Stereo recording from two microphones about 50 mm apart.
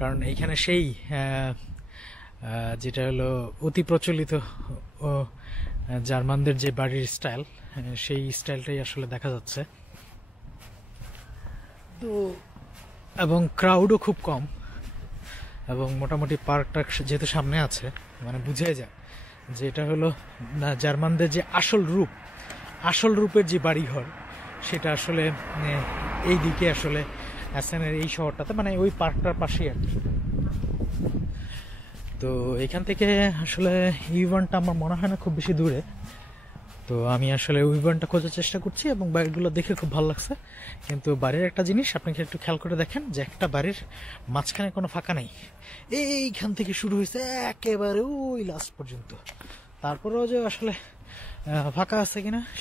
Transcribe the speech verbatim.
কারণ এইখানে সেই যেটা হলো অতি প্রচলিত জার্মানদের যে বাড়ির স্টাইল, সেই স্টাইলটাই আসলে দেখা যাচ্ছে। তো এবং ক্রাউডও খুব কম, এবং মোটামুটি পার্কটা যেহেতু সামনে আছে, মানে বুঝে যায় যে এটা হলো জার্মানদের যে আসল রূপ, আসল রূপের যে বাড়িঘর, সেটা আসলে এই দিকে আসলে অ্যাসেনের এই শহরটাতে, মানে ওই পার্কটার পাশেই আর কি। তো এখান থেকে আসলে ইউভানটা আমার মনে হয় না খুব বেশি দূরে। তো আমি আসলে ইউভানটা খোঁজার চেষ্টা করছি, এবং বাড়িগুলো দেখে খুব ভালো লাগছে। কিন্তু বাড়ির একটা জিনিস আপনাকে একটু খেয়াল করে দেখেন, যে একটা বাড়ির মাঝখানে কোনো ফাঁকা নেই। এইখান থেকে শুরু হয়েছে একেবারে ওই লাস্ট পর্যন্ত, তারপরেও যে আসলে ফাঁকা আছে কিনা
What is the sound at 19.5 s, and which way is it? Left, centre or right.
Speech, left.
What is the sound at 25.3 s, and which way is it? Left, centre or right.
Speech, right.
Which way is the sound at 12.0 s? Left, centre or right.
Centre.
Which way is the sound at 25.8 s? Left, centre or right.
Right.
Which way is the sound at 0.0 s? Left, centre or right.
Left.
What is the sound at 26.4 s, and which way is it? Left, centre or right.
Speech, centre.